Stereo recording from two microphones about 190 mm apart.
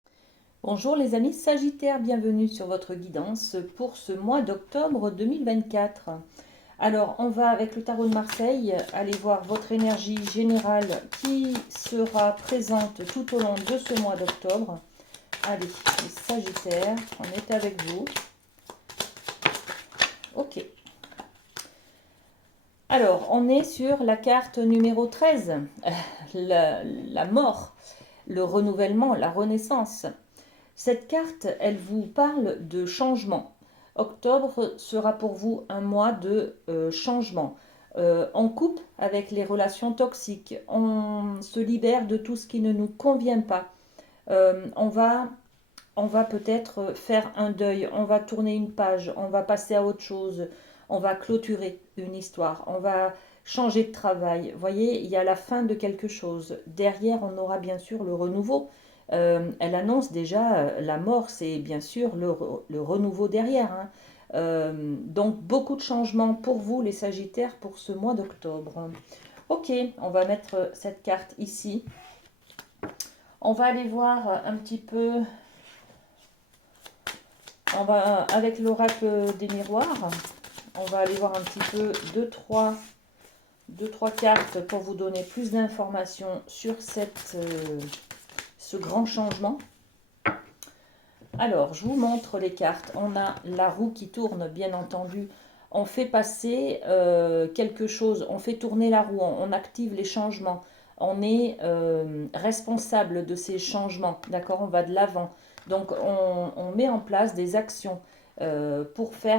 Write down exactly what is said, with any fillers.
Bonjour les amis Sagittaires, bienvenue sur votre guidance pour ce mois d'octobre deux mille vingt-quatre. Alors, on va avec le tarot de Marseille aller voir votre énergie générale qui sera présente tout au long de ce mois d'octobre. Allez, les Sagittaires, on est avec vous. Ok. Alors, on est sur la carte numéro treize, la, la mort, le renouvellement, la renaissance. Cette carte, elle vous parle de changement. Octobre sera pour vous un mois de euh, changement. Euh, on coupe avec les relations toxiques. On se libère de tout ce qui ne nous convient pas. Euh, on va, on va peut-être faire un deuil. On va tourner une page. On va passer à autre chose. On va clôturer une histoire. On va changer de travail. Vous voyez, il y a la fin de quelque chose. Derrière, on aura bien sûr le renouveau. Euh, elle annonce déjà euh, la mort, c'est bien sûr le, re, le renouveau derrière. Hein. Euh, donc, beaucoup de changements pour vous, les Sagittaires, pour ce mois d'octobre. Ok, on va mettre cette carte ici. On va aller voir un petit peu, on va avec l'oracle des miroirs, on va aller voir un petit peu deux, trois, deux, trois cartes pour vous donner plus d'informations sur cette... Euh, ce grand changement. Alors, je vous montre les cartes. On a la roue qui tourne, bien entendu. On fait passer euh, quelque chose, on fait tourner la roue, on, on active les changements. On est euh, responsable de ces changements, d'accord? On va de l'avant. Donc, on, on met en place des actions euh, pour faire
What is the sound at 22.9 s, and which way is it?
Speech, 35° left (ahead or behind).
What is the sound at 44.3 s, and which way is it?
Speech, 35° left (ahead or behind).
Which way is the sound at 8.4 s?
35° left (ahead or behind).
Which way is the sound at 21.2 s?
25° left (ahead or behind).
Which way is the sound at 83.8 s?
30° left (ahead or behind).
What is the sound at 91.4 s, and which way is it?
Speech, 30° left (ahead or behind).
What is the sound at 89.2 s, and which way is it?
Speech, 40° left (ahead or behind).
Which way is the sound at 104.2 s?
20° left (ahead or behind).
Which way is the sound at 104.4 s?
35° left (ahead or behind).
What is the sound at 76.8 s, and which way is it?
Speech, 25° left (ahead or behind).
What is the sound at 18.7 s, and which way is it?
Dog, 25° left (ahead or behind).